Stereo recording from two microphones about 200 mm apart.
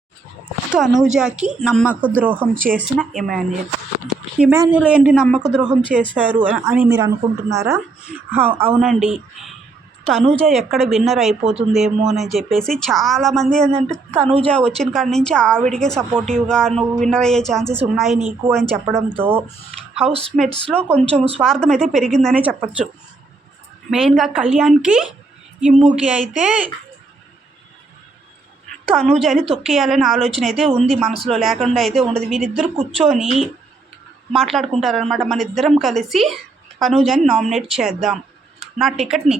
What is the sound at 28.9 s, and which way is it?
A woman's voice, centre (ahead or behind).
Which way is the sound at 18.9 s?
10° right (ahead or behind).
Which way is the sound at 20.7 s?
5° left (ahead or behind).